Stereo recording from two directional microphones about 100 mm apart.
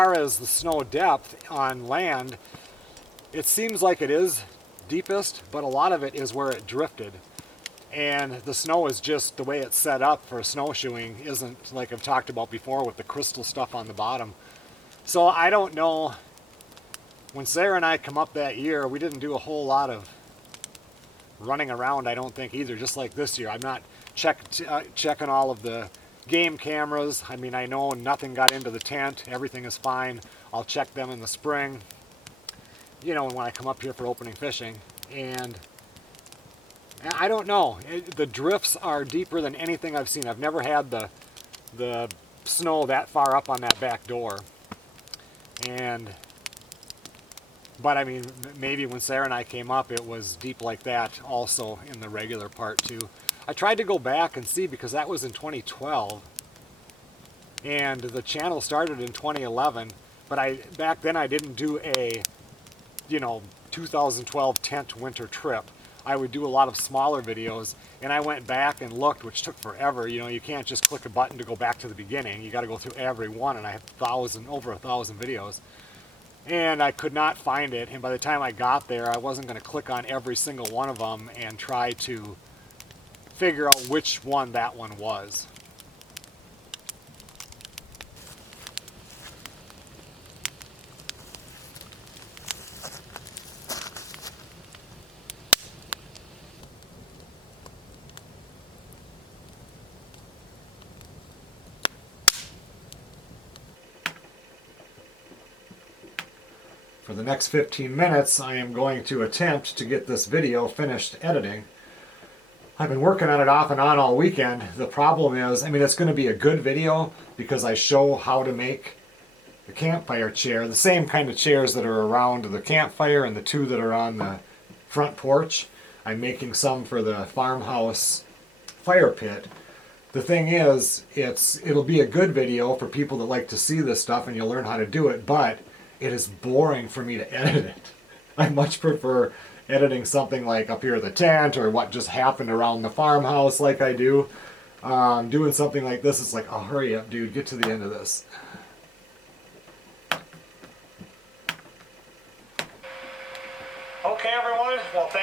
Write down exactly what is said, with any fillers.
far as the snow depth on land, it seems like it is deepest, but a lot of it is where it drifted. And the snow is just the way it's set up for snowshoeing isn't like I've talked about before with the crystal stuff on the bottom. So I don't know. When Sarah and I come up that year, we didn't do a whole lot of running around, I don't think either, just like this year. I'm not check, uh, checking all of the game cameras. I mean, I know nothing got into the tent. Everything is fine. I'll check them in the spring, you know, when I come up here for opening fishing. And I don't know. It, the drifts are deeper than anything I've seen. I've never had the the snow that far up on that back door. And, but I mean, maybe when Sarah and I came up, it was deep like that also in the regular part too. I tried to go back and see because that was in twenty twelve. And the channel started in twenty eleven. But I back then I didn't do a, you know, two thousand twelve tent winter trip. I would do a lot of smaller videos, and I went back and looked, which took forever. You know, you can't just click a button to go back to the beginning. You got to go through every one, and I have thousand, over a thousand videos. And I could not find it, and by the time I got there, I wasn't going to click on every single one of them and try to figure out which one that one was. For the next fifteen minutes, I am going to attempt to get this video finished editing. I've been working on it off and on all weekend. The problem is, I mean, it's going to be a good video because I show how to make the campfire chair, the same kind of chairs that are around the campfire and the two that are on the front porch. I'm making some for the farmhouse fire pit. The thing is, it's it'll be a good video for people that like to see this stuff and you'll learn how to do it, but it is boring for me to edit it. I much prefer editing something like up here at the tent or what just happened around the farmhouse like I do. Um, doing something like this, it's like, oh, hurry up, dude, get to the end of this. Okay, everyone. Well, thank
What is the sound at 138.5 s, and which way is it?
Speech, 20° left (ahead or behind).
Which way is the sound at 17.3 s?
15° left (ahead or behind).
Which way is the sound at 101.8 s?
60° left (ahead or behind).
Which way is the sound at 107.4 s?
20° left (ahead or behind).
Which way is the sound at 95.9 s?
10° right (ahead or behind).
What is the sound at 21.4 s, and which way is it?
Speech, 15° left (ahead or behind).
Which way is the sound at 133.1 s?
20° left (ahead or behind).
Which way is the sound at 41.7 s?
15° left (ahead or behind).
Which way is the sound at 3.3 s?
15° left (ahead or behind).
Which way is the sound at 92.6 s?
30° left (ahead or behind).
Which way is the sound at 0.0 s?
15° left (ahead or behind).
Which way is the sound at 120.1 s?
20° left (ahead or behind).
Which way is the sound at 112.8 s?
20° left (ahead or behind).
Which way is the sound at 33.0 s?
15° left (ahead or behind).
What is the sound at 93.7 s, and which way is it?
Walk, 35° left (ahead or behind).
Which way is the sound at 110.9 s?
20° left (ahead or behind).